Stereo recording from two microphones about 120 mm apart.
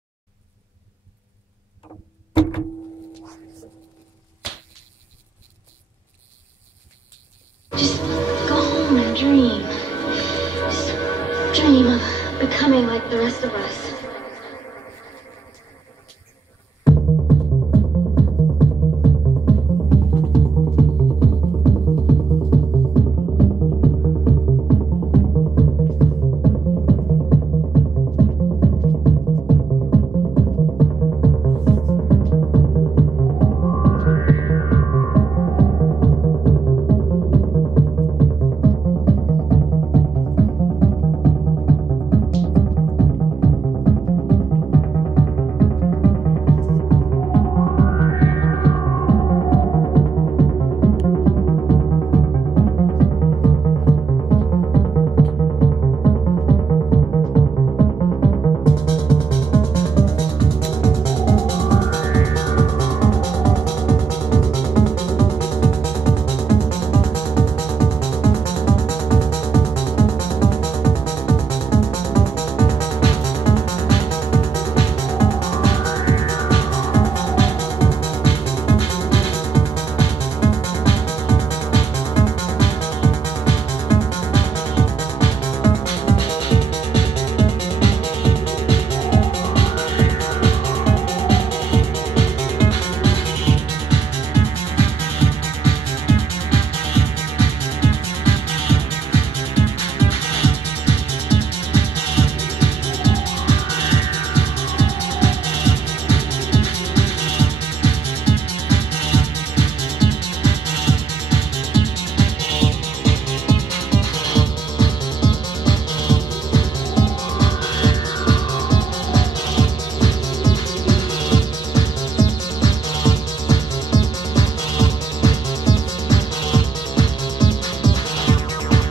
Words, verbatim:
Just go home and dream. Just dream of becoming like the rest of us.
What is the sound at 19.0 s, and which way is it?
Music, 25° left (ahead or behind).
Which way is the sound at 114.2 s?
35° left (ahead or behind).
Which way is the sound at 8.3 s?
40° left (ahead or behind).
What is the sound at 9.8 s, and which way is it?
Music, 25° left (ahead or behind).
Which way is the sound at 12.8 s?
30° left (ahead or behind).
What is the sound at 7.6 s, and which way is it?
Music, 40° left (ahead or behind).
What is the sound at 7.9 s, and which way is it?
Music, 30° left (ahead or behind).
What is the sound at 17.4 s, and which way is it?
Music, 25° left (ahead or behind).